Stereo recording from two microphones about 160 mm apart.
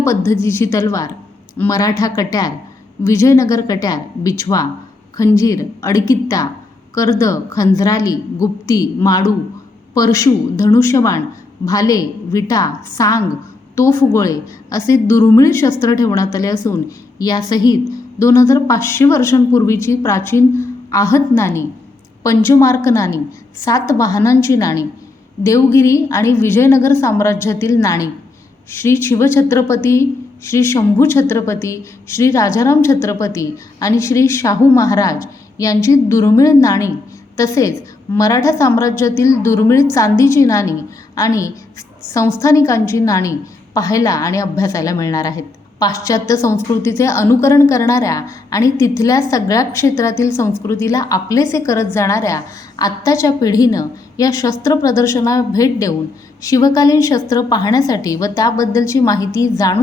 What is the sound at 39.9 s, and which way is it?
A woman's voice, 20° left (ahead or behind).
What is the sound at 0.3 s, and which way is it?
A woman's voice, 15° left (ahead or behind).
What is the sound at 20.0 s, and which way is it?
A woman's voice, 15° left (ahead or behind).